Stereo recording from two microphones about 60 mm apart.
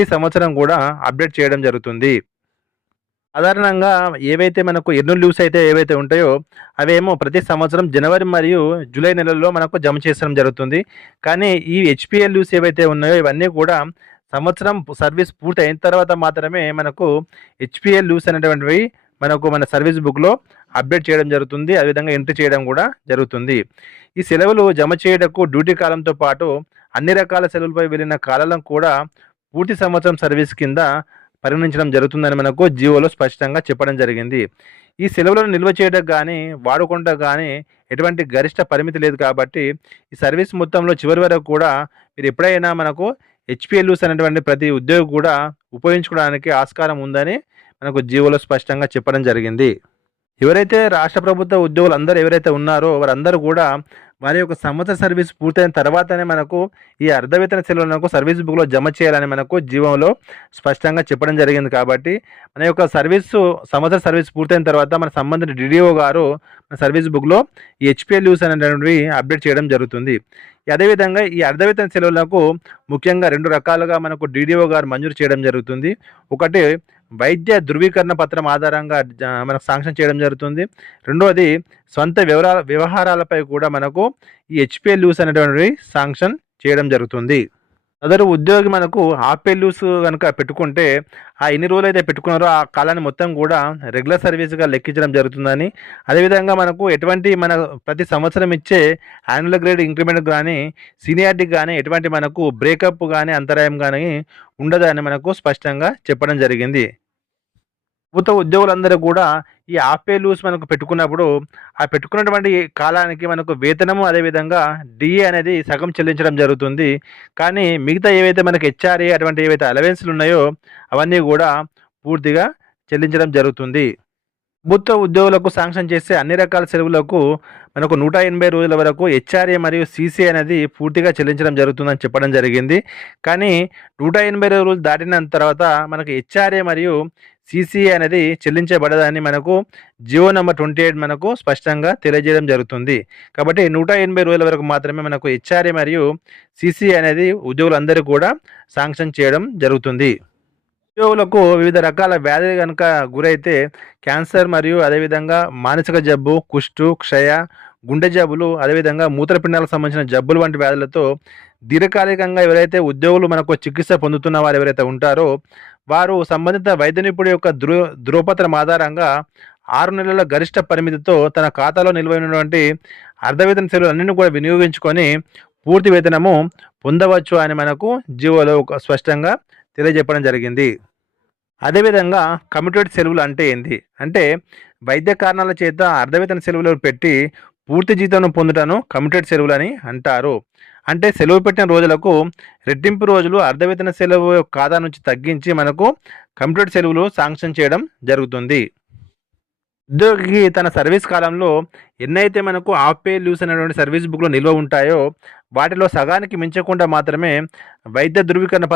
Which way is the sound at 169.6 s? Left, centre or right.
Left.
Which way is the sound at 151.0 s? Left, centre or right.
Left.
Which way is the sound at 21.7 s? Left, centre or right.
Left.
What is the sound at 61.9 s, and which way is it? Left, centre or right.
Speech, centre.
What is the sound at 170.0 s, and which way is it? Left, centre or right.
Speech, centre.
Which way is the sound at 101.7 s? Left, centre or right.
Centre.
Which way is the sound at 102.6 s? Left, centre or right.
Centre.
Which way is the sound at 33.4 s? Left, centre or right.
Left.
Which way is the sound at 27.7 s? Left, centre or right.
Left.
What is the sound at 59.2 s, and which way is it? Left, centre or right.
Speech, centre.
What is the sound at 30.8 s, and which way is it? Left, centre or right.
A man's voice, left.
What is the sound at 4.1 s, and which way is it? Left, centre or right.
Speech, left.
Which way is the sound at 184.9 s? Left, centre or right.
Left.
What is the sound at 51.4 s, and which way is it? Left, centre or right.
Speech, left.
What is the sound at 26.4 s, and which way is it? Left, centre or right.
Speech, left.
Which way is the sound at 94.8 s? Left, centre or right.
Left.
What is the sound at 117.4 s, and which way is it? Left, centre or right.
Speech, left.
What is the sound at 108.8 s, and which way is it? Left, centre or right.
Speech, left.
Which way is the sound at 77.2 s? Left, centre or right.
Centre.